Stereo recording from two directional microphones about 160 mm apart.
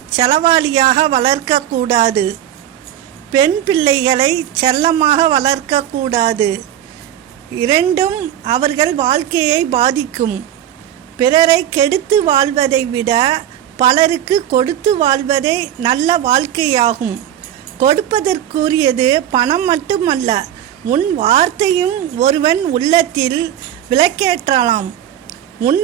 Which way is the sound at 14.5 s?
20° right (ahead or behind).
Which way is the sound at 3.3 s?
20° right (ahead or behind).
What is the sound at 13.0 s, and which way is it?
A woman's voice, 35° right (ahead or behind).